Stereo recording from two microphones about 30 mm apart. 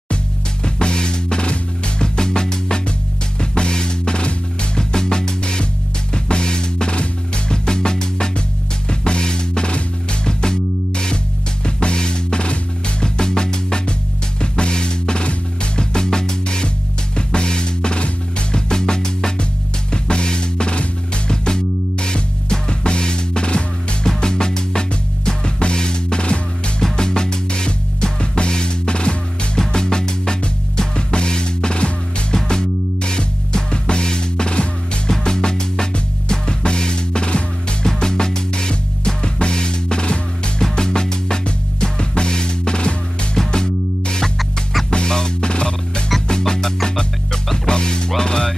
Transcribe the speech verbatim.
Bye bye.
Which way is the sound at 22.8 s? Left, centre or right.
Left.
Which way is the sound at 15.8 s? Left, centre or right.
Left.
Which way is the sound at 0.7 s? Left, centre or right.
Left.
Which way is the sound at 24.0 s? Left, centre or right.
Left.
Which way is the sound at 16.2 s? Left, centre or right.
Left.